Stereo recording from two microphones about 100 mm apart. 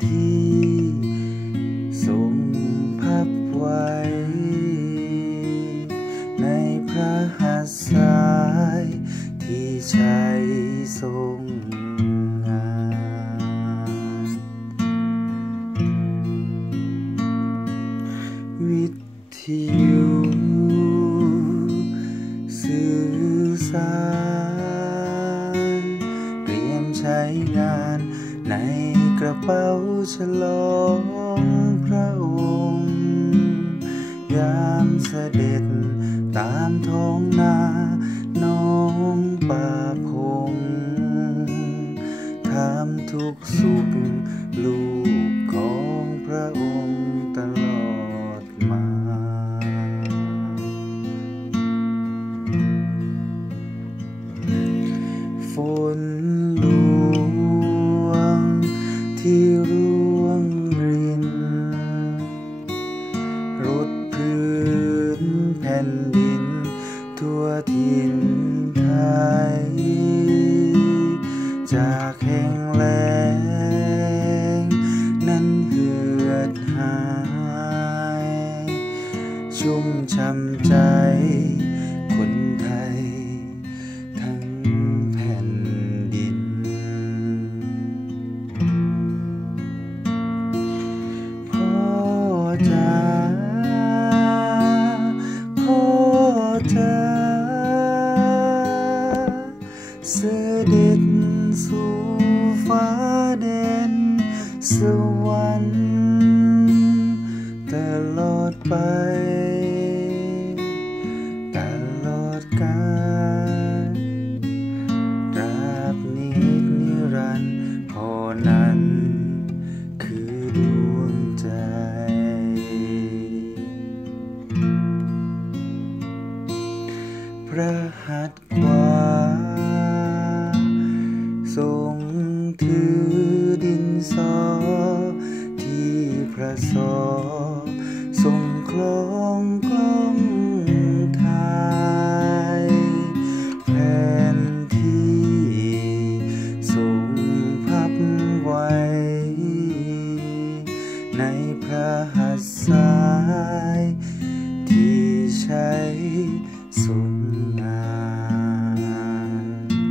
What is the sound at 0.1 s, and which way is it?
Music, 40° right (ahead or behind).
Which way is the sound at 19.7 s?
10° left (ahead or behind).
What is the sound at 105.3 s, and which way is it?
Music, 45° right (ahead or behind).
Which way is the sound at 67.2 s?
40° right (ahead or behind).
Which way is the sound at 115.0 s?
5° left (ahead or behind).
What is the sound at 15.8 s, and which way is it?
Music, 10° left (ahead or behind).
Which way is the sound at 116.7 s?
35° right (ahead or behind).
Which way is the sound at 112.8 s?
35° right (ahead or behind).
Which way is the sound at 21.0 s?
5° right (ahead or behind).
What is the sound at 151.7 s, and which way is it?
Music, 45° right (ahead or behind).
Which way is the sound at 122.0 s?
35° right (ahead or behind).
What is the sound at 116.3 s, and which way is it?
Music, 10° left (ahead or behind).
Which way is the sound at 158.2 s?
35° right (ahead or behind).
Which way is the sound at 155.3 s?
40° right (ahead or behind).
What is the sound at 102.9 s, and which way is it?
Music, 40° right (ahead or behind).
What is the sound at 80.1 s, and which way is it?
Music, 40° right (ahead or behind).